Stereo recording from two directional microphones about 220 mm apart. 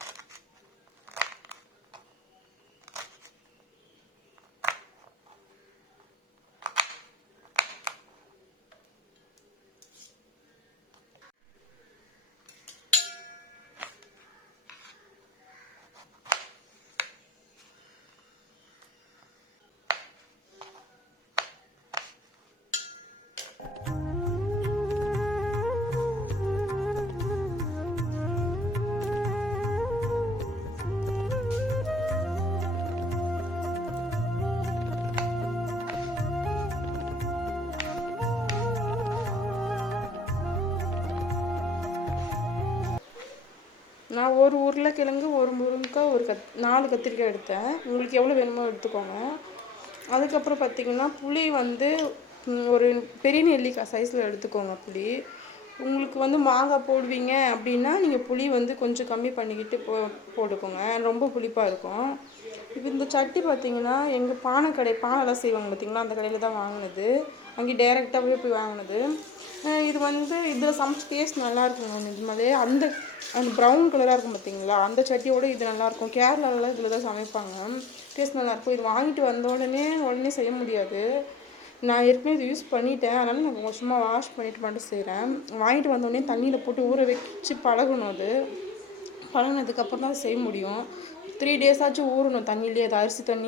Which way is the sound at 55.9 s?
25° left (ahead or behind).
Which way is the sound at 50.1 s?
25° left (ahead or behind).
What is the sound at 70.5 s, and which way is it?
Speech, 20° left (ahead or behind).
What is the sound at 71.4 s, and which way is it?
A woman's voice, 30° left (ahead or behind).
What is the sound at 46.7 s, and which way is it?
A woman's voice, 30° left (ahead or behind).